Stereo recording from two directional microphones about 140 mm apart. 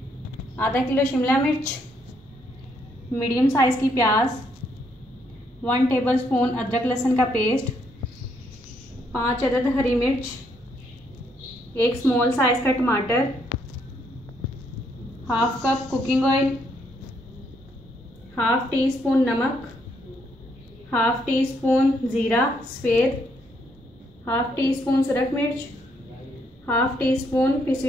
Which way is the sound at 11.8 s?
15° left (ahead or behind).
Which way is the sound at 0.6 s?
15° left (ahead or behind).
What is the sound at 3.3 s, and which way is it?
A woman's voice, 25° left (ahead or behind).